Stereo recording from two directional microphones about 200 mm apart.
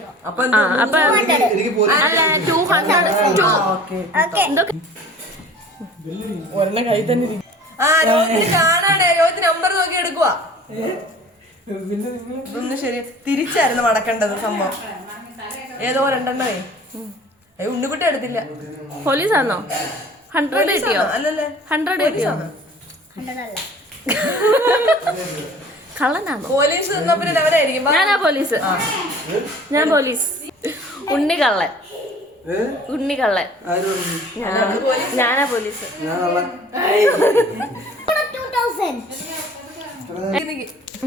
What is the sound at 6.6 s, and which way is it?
A man's voice, 30° right (ahead or behind).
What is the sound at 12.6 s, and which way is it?
A woman's voice, 5° right (ahead or behind).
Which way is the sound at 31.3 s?
Centre (ahead or behind).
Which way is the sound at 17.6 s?
15° right (ahead or behind).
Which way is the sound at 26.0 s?
5° right (ahead or behind).